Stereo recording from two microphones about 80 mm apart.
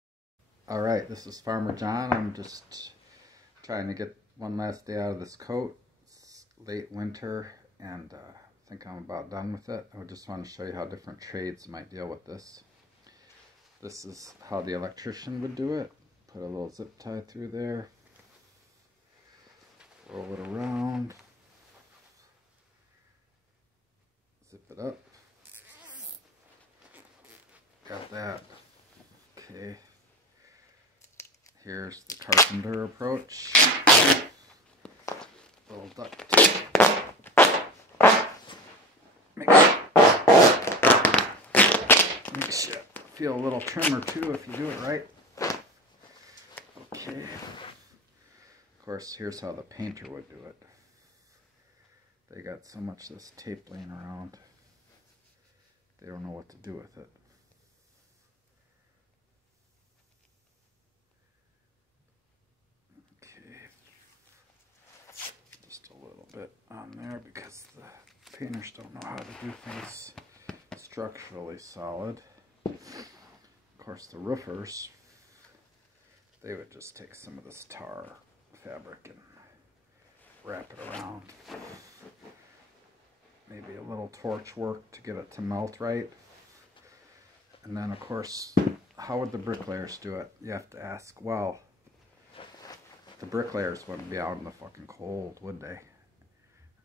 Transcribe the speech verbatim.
Alright, this is Farmer John. I'm just trying to get one last day out of this coat. It's late winter and uh, I think I'm about done with it. I just want to show you how different trades might deal with this. This is how the electrician would do it. Put a little zip tie through there. Roll it around. Zip it up. Got that. Okay. Here's the carpenter approach. Little duct tape. Make sure, make sure feel a little trimmer too if you do it right. Okay. Of course, here's how the painter would do it. They got so much of this tape laying around, they don't know what to do with it. Bit on there because the painters don't know how to do things structurally solid. Of course, the roofers, they would just take some of this tar fabric and wrap it around. Maybe a little torch work to get it to melt right. And then, of course, how would the bricklayers do it? You have to ask, well, the bricklayers wouldn't be out in the fucking cold, would they?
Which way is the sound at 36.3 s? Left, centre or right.
Left.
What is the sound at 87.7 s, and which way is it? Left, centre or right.
Speech, right.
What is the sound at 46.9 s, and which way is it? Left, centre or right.
Speech, right.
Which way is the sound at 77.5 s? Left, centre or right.
Right.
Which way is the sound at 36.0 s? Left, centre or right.
Centre.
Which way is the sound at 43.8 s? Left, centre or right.
Left.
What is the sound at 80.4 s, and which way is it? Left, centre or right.
Speech, right.